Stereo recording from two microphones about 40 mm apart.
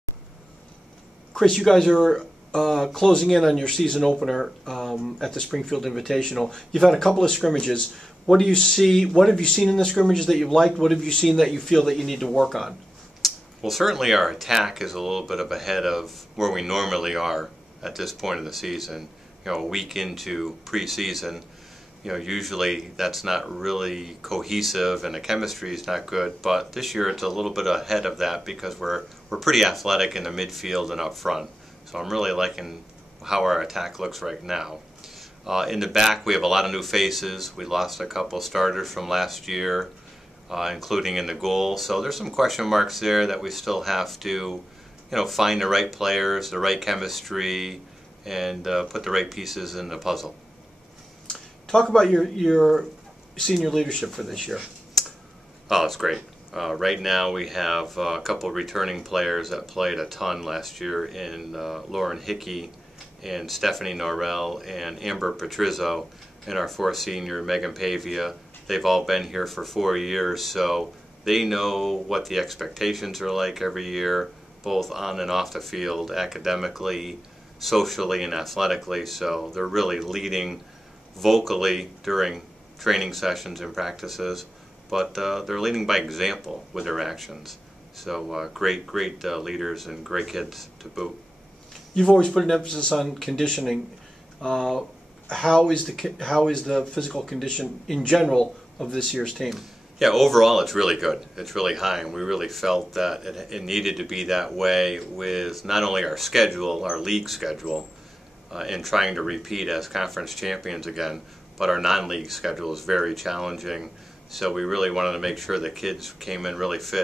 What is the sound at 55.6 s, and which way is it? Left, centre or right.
Speech, centre.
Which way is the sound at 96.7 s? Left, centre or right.
Centre.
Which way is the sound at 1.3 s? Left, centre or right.
Centre.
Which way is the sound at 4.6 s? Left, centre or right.
Centre.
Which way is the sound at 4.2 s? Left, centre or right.
Centre.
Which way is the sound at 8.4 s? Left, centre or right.
Centre.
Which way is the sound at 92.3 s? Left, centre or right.
Centre.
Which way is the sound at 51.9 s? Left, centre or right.
Centre.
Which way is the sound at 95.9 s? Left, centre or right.
Centre.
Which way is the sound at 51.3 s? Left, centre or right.
Centre.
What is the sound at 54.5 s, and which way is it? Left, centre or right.
Computer keyboard, centre.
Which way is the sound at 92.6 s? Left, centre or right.
Centre.